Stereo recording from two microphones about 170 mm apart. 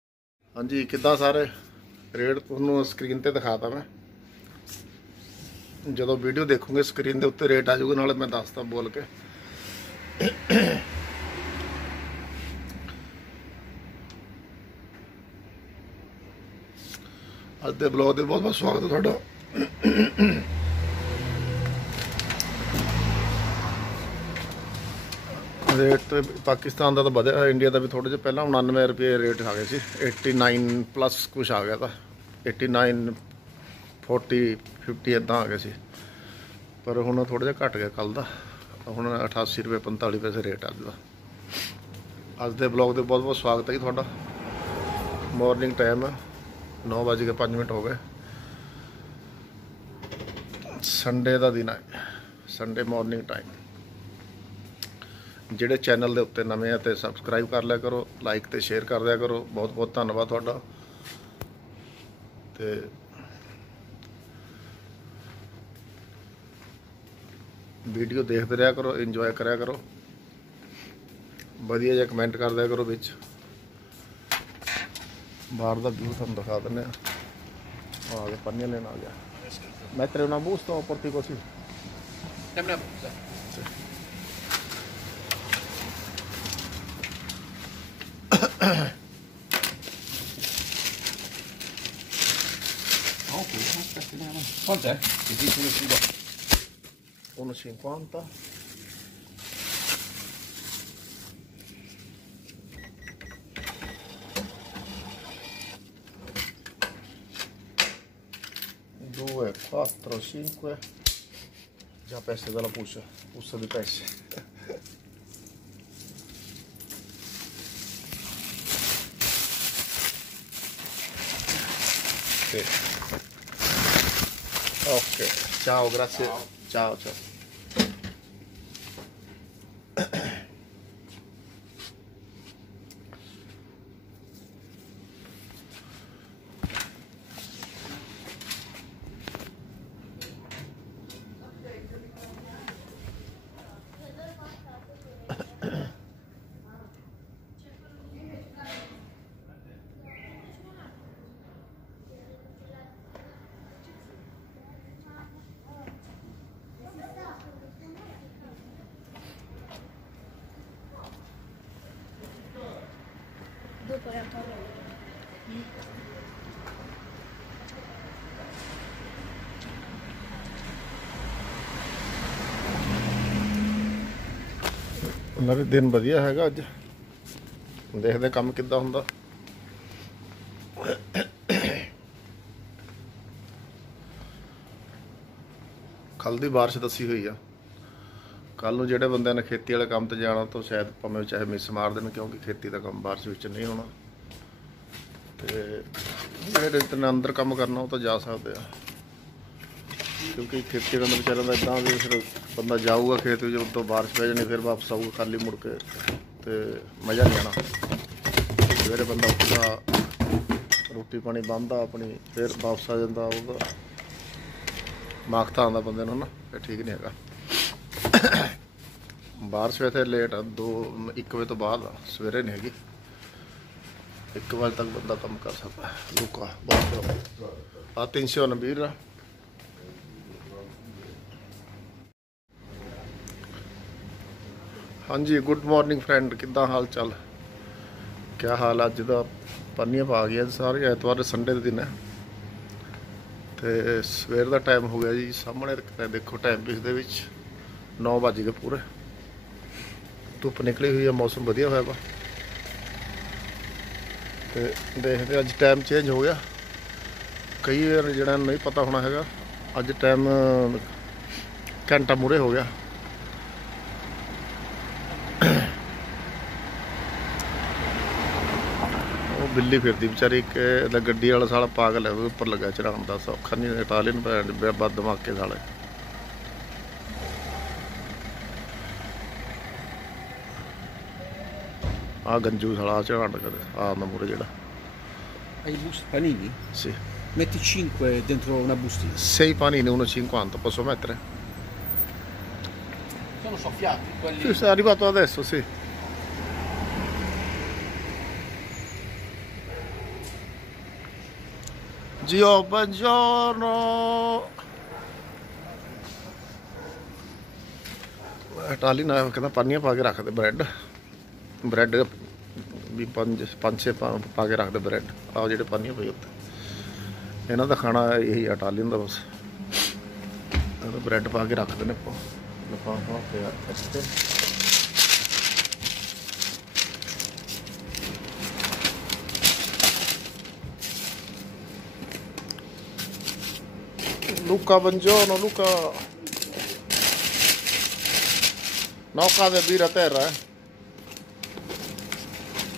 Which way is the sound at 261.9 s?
5° right (ahead or behind).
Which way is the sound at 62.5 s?
5° right (ahead or behind).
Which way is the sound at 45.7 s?
10° right (ahead or behind).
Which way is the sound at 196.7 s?
5° right (ahead or behind).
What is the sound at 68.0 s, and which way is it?
Speech, 10° right (ahead or behind).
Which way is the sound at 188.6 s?
5° right (ahead or behind).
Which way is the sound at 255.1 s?
5° right (ahead or behind).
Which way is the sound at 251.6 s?
Centre (ahead or behind).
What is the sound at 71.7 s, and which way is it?
Speech, 10° right (ahead or behind).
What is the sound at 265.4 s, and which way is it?
Throat clearing, 10° right (ahead or behind).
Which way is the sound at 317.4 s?
5° right (ahead or behind).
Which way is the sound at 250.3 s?
5° right (ahead or behind).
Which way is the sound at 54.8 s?
10° right (ahead or behind).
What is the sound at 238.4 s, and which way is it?
Speech, 5° right (ahead or behind).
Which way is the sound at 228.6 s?
Centre (ahead or behind).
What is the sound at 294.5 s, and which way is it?
Speech, 20° right (ahead or behind).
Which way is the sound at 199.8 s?
45° right (ahead or behind).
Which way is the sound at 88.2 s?
25° right (ahead or behind).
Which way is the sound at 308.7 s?
5° right (ahead or behind).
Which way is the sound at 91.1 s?
60° right (ahead or behind).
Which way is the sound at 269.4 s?
5° right (ahead or behind).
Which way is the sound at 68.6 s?
10° right (ahead or behind).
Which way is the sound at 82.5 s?
15° right (ahead or behind).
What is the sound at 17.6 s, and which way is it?
Speech, centre (ahead or behind).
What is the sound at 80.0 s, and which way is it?
Speech, 15° left (ahead or behind).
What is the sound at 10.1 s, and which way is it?
Throat clearing, 5° right (ahead or behind).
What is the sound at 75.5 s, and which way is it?
Speech, 5° left (ahead or behind).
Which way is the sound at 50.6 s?
5° right (ahead or behind).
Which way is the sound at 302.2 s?
Centre (ahead or behind).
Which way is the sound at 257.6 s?
5° left (ahead or behind).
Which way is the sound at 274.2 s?
5° right (ahead or behind).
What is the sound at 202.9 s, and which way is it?
Speech, 10° right (ahead or behind).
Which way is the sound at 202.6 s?
10° left (ahead or behind).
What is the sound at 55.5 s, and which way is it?
Speech, 10° right (ahead or behind).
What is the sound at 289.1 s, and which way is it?
Speech, 5° right (ahead or behind).